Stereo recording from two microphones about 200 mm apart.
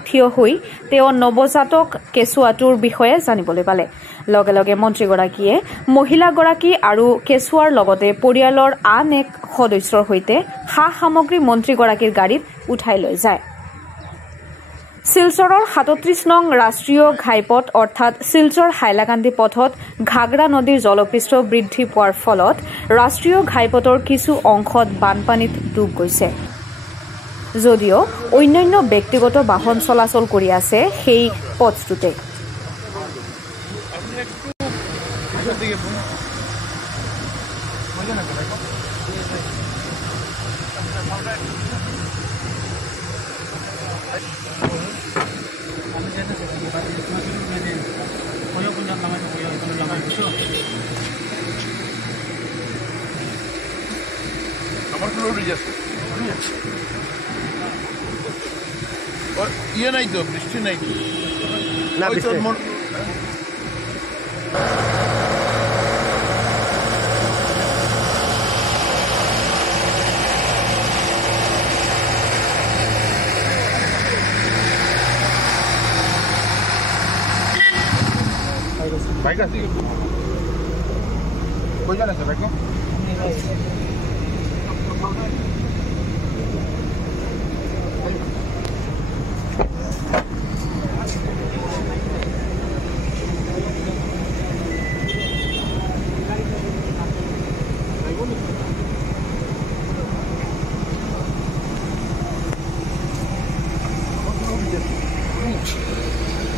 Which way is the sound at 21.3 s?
10° left (ahead or behind).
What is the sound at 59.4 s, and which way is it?
Speech, centre (ahead or behind).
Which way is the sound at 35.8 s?
15° right (ahead or behind).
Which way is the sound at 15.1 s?
10° left (ahead or behind).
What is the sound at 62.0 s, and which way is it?
Speech, 10° right (ahead or behind).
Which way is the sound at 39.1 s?
Centre (ahead or behind).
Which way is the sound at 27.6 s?
10° left (ahead or behind).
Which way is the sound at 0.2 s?
5° left (ahead or behind).